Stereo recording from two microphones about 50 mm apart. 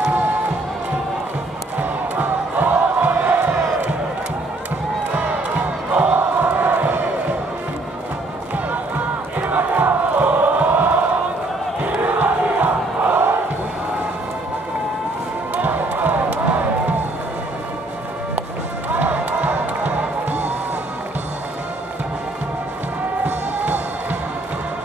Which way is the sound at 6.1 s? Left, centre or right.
Right.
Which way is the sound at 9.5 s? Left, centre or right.
Right.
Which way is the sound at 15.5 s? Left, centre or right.
Right.